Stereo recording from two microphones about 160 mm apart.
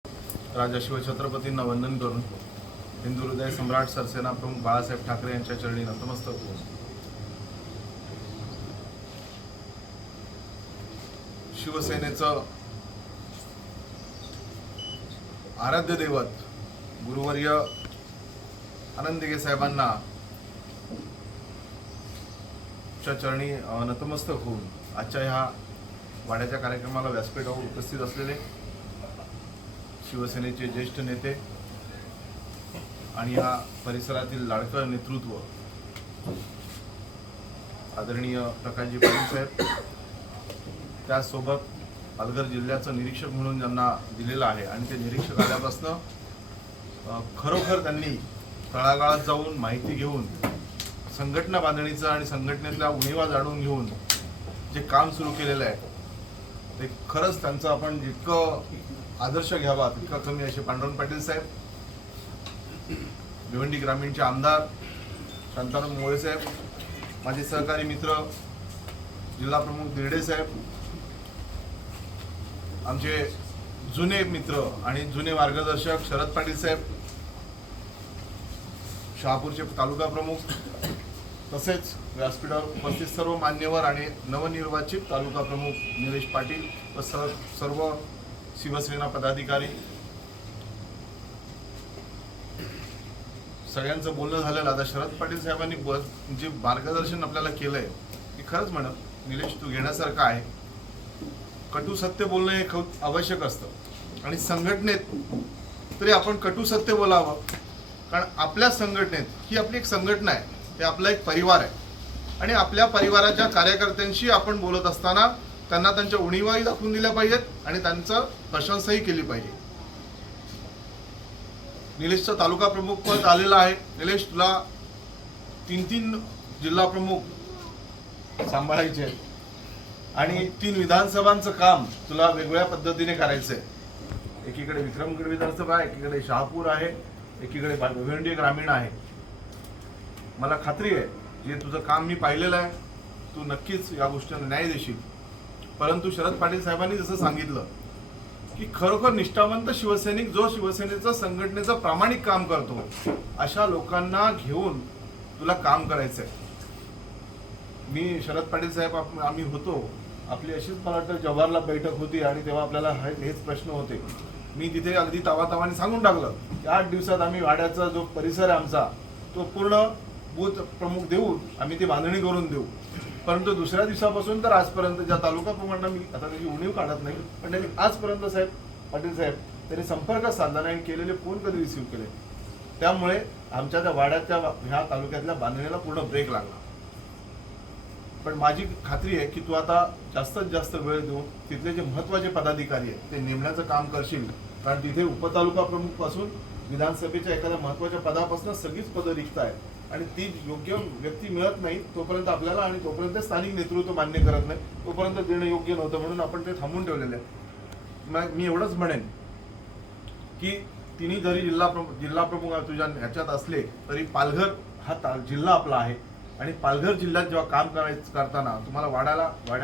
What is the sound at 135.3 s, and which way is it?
Speech, 10° right (ahead or behind).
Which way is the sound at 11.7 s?
5° right (ahead or behind).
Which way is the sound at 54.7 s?
10° right (ahead or behind).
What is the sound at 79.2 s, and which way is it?
A man's voice, 5° right (ahead or behind).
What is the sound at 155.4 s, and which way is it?
A man's voice, 10° right (ahead or behind).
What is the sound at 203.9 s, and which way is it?
A man's voice, 15° right (ahead or behind).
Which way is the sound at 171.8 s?
5° right (ahead or behind).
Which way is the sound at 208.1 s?
10° right (ahead or behind).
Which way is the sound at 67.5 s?
5° left (ahead or behind).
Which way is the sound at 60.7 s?
15° right (ahead or behind).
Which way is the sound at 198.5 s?
55° right (ahead or behind).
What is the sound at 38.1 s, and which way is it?
Speech, 5° right (ahead or behind).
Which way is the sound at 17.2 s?
5° right (ahead or behind).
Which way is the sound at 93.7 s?
5° right (ahead or behind).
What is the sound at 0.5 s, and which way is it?
A man's voice, centre (ahead or behind).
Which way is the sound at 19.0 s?
10° right (ahead or behind).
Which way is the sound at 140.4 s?
10° right (ahead or behind).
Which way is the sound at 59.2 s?
30° right (ahead or behind).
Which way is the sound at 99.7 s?
10° right (ahead or behind).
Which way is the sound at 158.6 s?
10° right (ahead or behind).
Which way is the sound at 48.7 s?
10° right (ahead or behind).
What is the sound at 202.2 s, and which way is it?
Speech, 35° right (ahead or behind).